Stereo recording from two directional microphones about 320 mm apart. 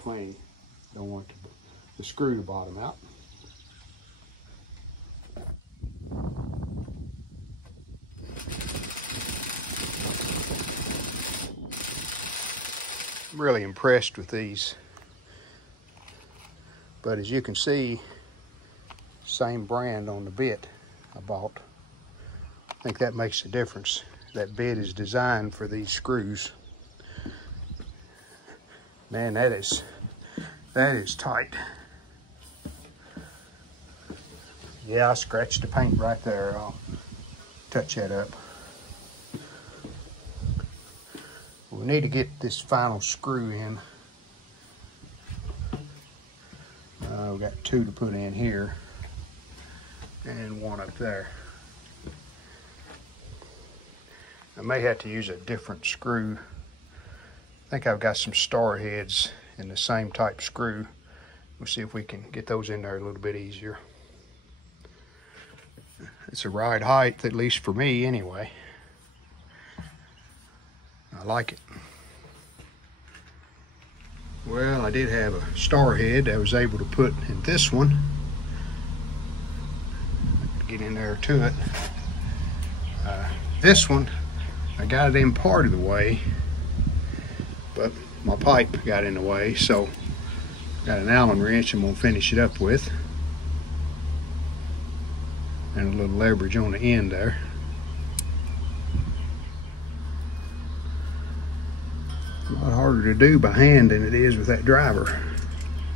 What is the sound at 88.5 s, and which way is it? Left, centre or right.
Speech, centre.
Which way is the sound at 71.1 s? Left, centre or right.
Centre.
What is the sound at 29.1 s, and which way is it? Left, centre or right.
Speech, centre.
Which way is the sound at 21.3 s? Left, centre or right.
Centre.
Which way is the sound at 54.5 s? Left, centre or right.
Centre.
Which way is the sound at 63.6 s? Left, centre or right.
Centre.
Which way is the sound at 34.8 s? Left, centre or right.
Centre.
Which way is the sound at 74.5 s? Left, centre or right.
Centre.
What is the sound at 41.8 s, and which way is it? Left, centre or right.
Speech, centre.